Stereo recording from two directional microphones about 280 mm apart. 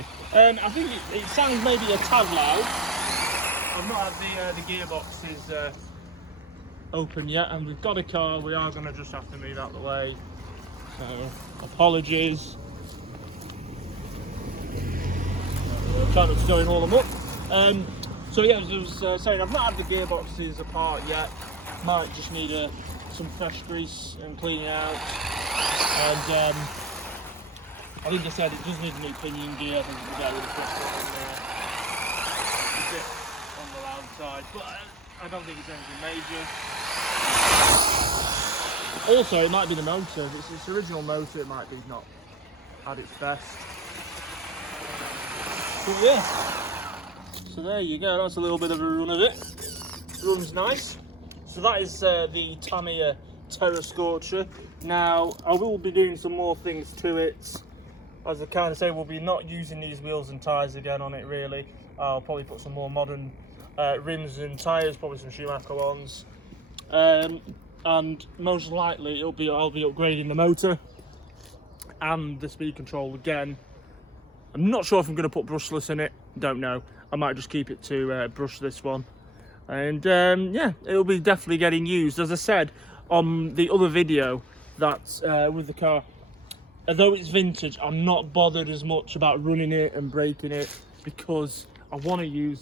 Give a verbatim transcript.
Um, I think it, it sounds maybe a tad loud. I've not had the, uh, the gearboxes uh, open yet, and we've got a car. We are going to just have to move out the way. So, apologies. I'm trying to join all them up. Um, so yeah, as I was uh, saying, I've not had the gearboxes apart yet. Might just need a, some fresh grease and cleaning out. And um, I think I said it does need a new pinion gear. I think it's better with the first one on there. A bit on the loud side, but I don't think it's anything major. Also, it might be the motor. If it's its original motor, it might be not at its best. But yeah, so there you go. That's a little bit of a run of it. Runs nice. So that is uh, the Tamiya Terra Scorcher. Now, I will be doing some more things to it. As I kind of say, we'll be not using these wheels and tyres again on it really. I'll probably put some more modern uh, rims and tyres, probably some Schumacher ones. Um, and most likely it'll be I'll be upgrading the motor and the speed control again. I'm not sure if I'm going to put brushless in it, don't know. I might just keep it to uh, brush this one. And um, yeah, it'll be definitely getting used. As I said on the other video that uh, with the car, although it's vintage, I'm not bothered as much about running it and breaking it because I want to use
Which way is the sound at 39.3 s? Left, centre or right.
Centre.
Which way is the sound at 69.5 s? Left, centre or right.
Right.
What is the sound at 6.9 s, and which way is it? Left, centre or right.
Speech, centre.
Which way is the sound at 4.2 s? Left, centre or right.
Centre.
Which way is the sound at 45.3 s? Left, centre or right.
Centre.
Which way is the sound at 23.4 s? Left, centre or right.
Centre.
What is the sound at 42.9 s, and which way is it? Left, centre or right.
Speech, centre.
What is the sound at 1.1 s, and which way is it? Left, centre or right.
Speech, right.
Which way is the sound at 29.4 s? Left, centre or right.
Centre.